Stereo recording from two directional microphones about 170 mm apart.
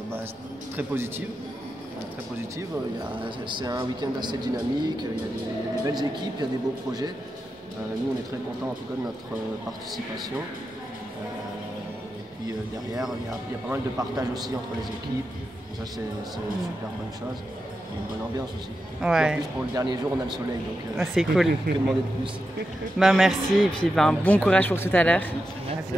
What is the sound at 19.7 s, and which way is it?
Speech, 25° right (ahead or behind).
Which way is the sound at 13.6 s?
20° right (ahead or behind).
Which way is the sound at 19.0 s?
5° right (ahead or behind).